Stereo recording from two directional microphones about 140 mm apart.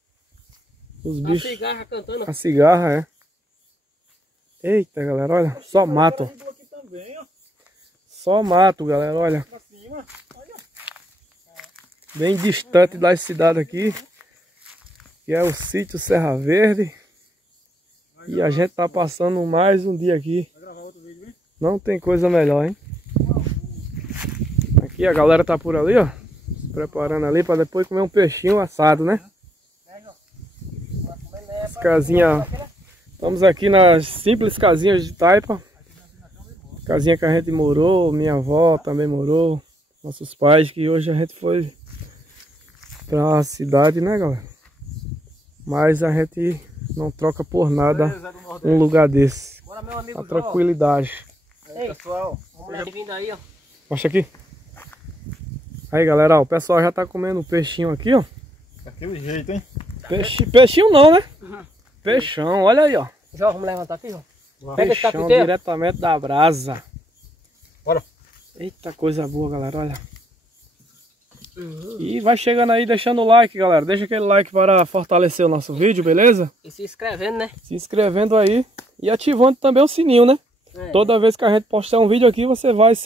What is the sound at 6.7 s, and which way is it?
Cricket, 50° right (ahead or behind).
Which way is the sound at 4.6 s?
15° right (ahead or behind).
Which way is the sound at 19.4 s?
45° right (ahead or behind).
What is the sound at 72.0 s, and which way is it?
Speech, 45° right (ahead or behind).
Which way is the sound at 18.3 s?
30° right (ahead or behind).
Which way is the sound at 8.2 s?
35° right (ahead or behind).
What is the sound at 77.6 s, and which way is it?
Speech, 45° right (ahead or behind).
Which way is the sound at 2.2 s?
25° right (ahead or behind).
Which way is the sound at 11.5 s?
5° right (ahead or behind).